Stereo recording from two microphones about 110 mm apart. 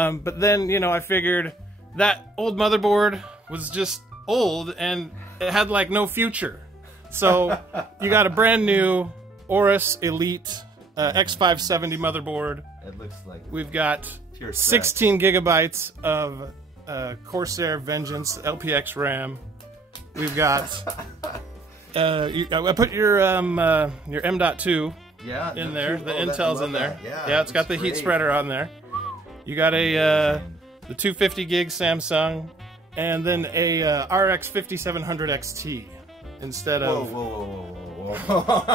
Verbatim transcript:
Um, but then, you know, I figured that old motherboard was just old and it had like no future. So you got a brand new Aorus Elite uh, X five seventy motherboard. It looks like we've got sixteen gigabytes of uh, Corsair Vengeance L P X RAM. We've got uh, you, I put your um, uh, your M dot two yeah, in there. The oh, Intel's that, in there. That. Yeah, yeah, it's got the great heat spreader on there. You got a uh, the two fifty gig Samsung, and then a uh, R X fifty-seven hundred X T instead of. Whoa, whoa, whoa, whoa, whoa.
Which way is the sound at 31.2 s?
Centre (ahead or behind).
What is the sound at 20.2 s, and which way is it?
A man's voice, 25° right (ahead or behind).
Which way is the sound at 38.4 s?
40° left (ahead or behind).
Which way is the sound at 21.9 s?
55° right (ahead or behind).